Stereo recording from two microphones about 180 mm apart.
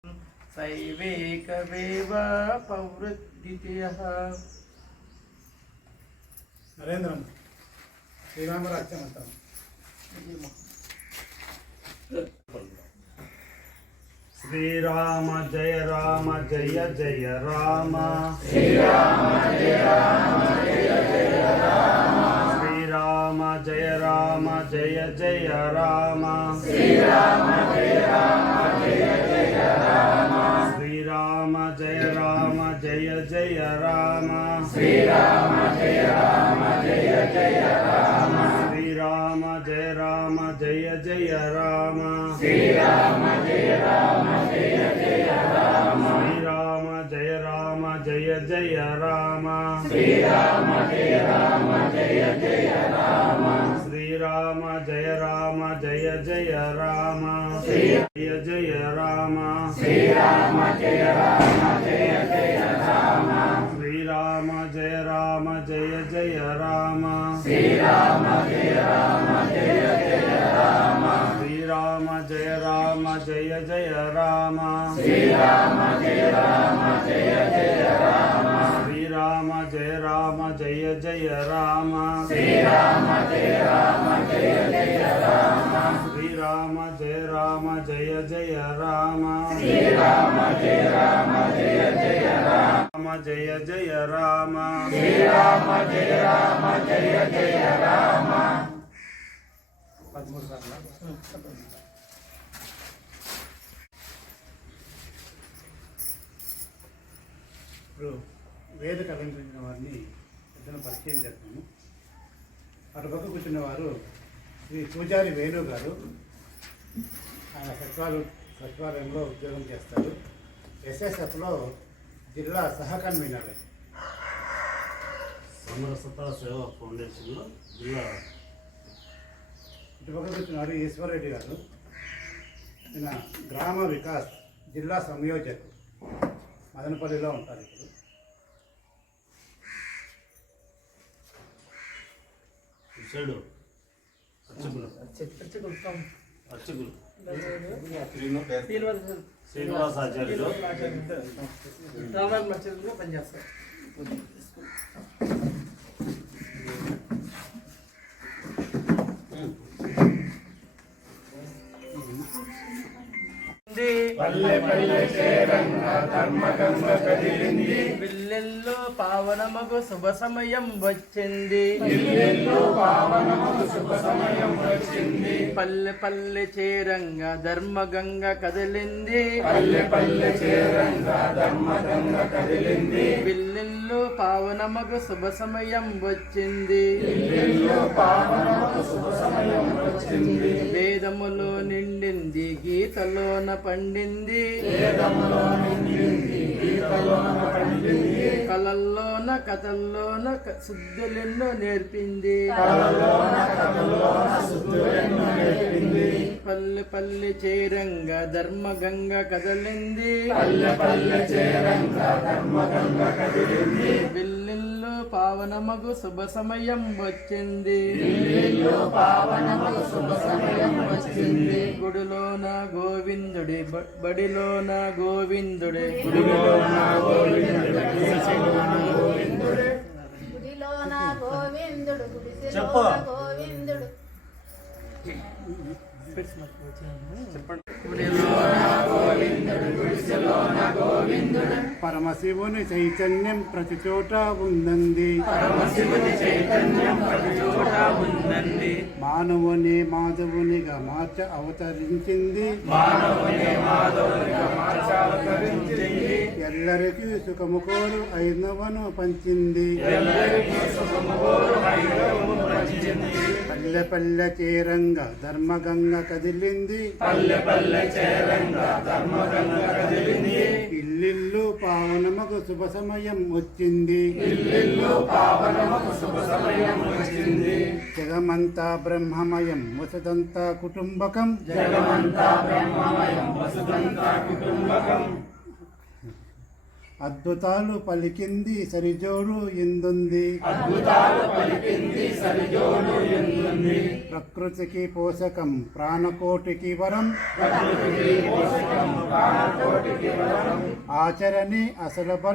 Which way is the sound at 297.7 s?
Centre (ahead or behind).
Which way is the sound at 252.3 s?
20° right (ahead or behind).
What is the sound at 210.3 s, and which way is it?
Speech, centre (ahead or behind).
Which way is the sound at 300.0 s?
20° left (ahead or behind).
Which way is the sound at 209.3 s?
20° left (ahead or behind).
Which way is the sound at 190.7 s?
20° left (ahead or behind).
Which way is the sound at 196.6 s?
15° right (ahead or behind).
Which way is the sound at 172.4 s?
Centre (ahead or behind).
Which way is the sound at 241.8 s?
15° left (ahead or behind).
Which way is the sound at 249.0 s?
20° left (ahead or behind).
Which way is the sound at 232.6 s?
Centre (ahead or behind).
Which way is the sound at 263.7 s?
20° left (ahead or behind).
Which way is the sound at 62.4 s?
Centre (ahead or behind).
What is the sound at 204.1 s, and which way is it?
A capella, centre (ahead or behind).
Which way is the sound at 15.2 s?
Centre (ahead or behind).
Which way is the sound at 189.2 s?
20° left (ahead or behind).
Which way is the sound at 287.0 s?
25° left (ahead or behind).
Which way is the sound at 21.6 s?
Centre (ahead or behind).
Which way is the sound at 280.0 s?
5° left (ahead or behind).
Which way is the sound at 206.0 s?
Centre (ahead or behind).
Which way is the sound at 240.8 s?
15° right (ahead or behind).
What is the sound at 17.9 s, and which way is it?
Mantra, 15° right (ahead or behind).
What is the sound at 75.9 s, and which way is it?
Choir, centre (ahead or behind).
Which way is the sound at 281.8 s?
20° left (ahead or behind).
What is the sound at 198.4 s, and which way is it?
Music, 20° left (ahead or behind).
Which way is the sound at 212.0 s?
15° left (ahead or behind).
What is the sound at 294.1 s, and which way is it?
A man's voice, 20° left (ahead or behind).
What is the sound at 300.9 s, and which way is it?
A man's voice, 5° left (ahead or behind).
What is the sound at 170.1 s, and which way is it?
Speech, 15° left (ahead or behind).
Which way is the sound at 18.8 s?
Centre (ahead or behind).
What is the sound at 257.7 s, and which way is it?
Speech, 20° left (ahead or behind).